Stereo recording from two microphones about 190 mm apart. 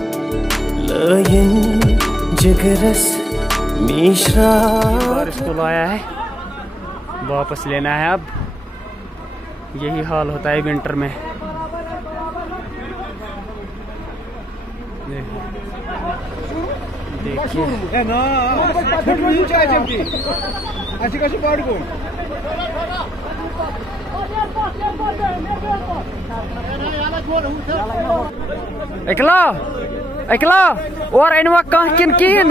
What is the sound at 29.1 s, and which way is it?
A man's voice, 10° left (ahead or behind).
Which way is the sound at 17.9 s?
55° left (ahead or behind).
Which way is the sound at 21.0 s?
50° left (ahead or behind).